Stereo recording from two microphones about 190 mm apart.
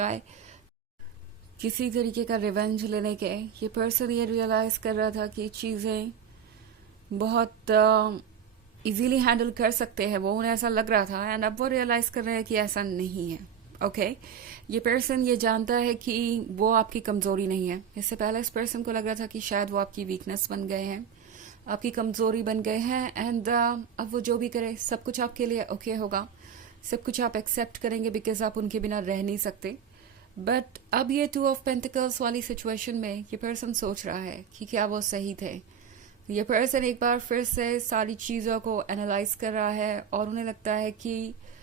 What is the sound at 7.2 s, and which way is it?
A woman's voice, 60° right (ahead or behind).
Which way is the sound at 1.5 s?
55° right (ahead or behind).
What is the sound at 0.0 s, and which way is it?
Speech, 40° right (ahead or behind).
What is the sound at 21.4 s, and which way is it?
Speech, 45° right (ahead or behind).